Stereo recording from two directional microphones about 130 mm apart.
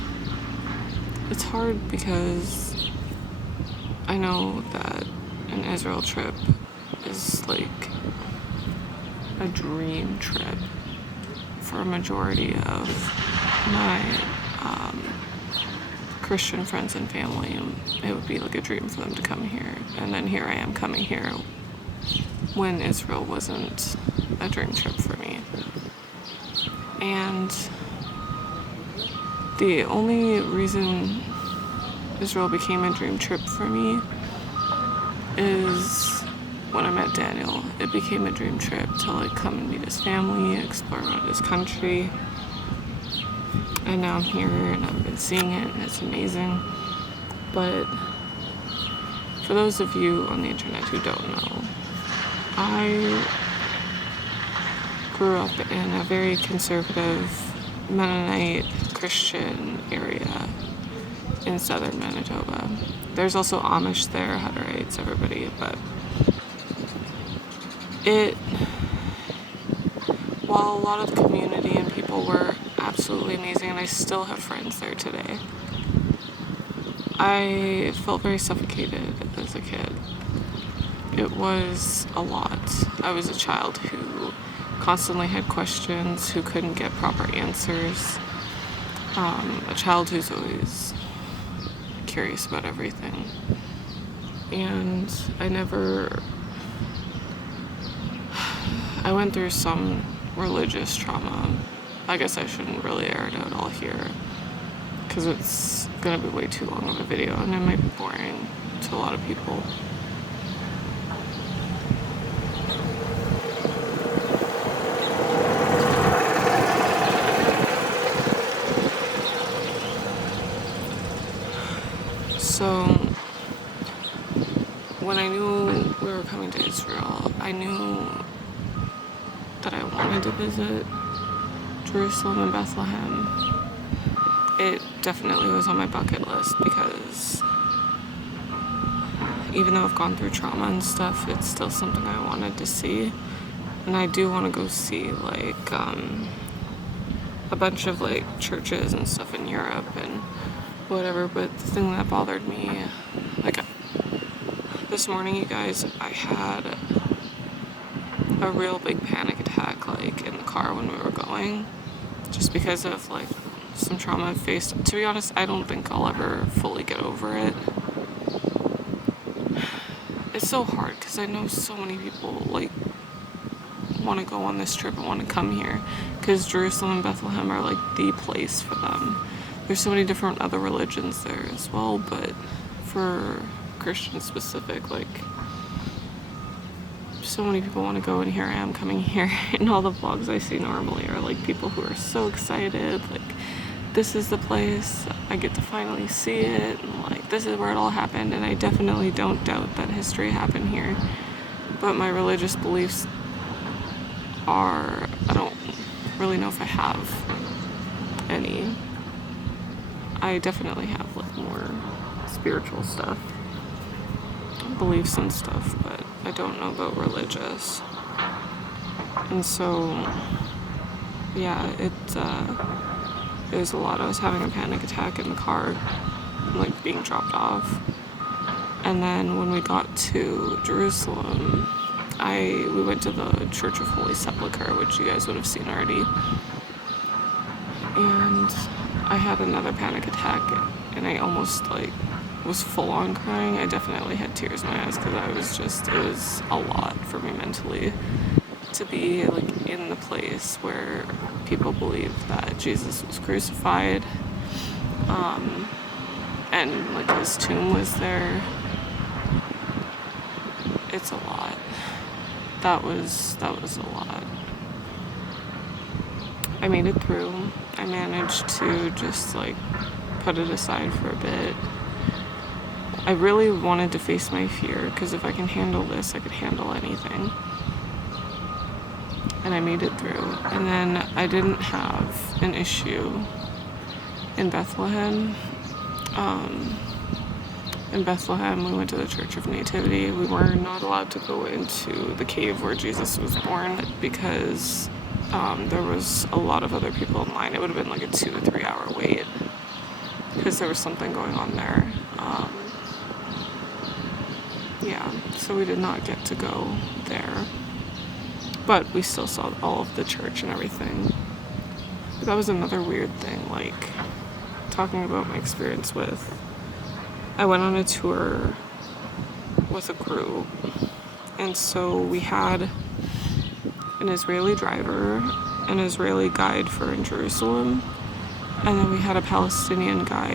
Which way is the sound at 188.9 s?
Centre (ahead or behind).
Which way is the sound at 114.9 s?
25° left (ahead or behind).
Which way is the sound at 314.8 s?
5° right (ahead or behind).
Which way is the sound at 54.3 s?
30° right (ahead or behind).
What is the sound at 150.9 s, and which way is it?
Speech, 5° left (ahead or behind).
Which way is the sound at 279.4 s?
5° right (ahead or behind).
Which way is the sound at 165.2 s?
5° right (ahead or behind).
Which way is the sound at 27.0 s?
Centre (ahead or behind).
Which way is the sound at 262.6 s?
5° right (ahead or behind).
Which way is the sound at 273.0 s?
5° right (ahead or behind).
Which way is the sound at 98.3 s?
Centre (ahead or behind).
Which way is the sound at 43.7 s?
5° right (ahead or behind).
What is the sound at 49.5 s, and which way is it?
Speech, centre (ahead or behind).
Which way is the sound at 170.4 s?
Centre (ahead or behind).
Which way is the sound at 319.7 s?
5° right (ahead or behind).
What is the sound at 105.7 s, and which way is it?
Speech, centre (ahead or behind).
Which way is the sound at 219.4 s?
Centre (ahead or behind).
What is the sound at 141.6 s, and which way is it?
Speech, 5° right (ahead or behind).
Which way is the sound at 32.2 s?
Centre (ahead or behind).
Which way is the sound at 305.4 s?
5° right (ahead or behind).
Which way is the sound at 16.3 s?
Centre (ahead or behind).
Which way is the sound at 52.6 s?
5° right (ahead or behind).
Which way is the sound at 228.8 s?
5° right (ahead or behind).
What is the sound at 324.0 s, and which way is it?
Speech, 10° right (ahead or behind).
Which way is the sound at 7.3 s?
Centre (ahead or behind).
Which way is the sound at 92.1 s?
Centre (ahead or behind).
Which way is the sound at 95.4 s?
5° left (ahead or behind).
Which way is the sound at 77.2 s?
Centre (ahead or behind).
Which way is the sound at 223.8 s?
Centre (ahead or behind).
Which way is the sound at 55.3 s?
Centre (ahead or behind).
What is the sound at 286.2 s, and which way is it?
Speech, centre (ahead or behind).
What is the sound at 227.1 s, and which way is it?
Speech, 5° right (ahead or behind).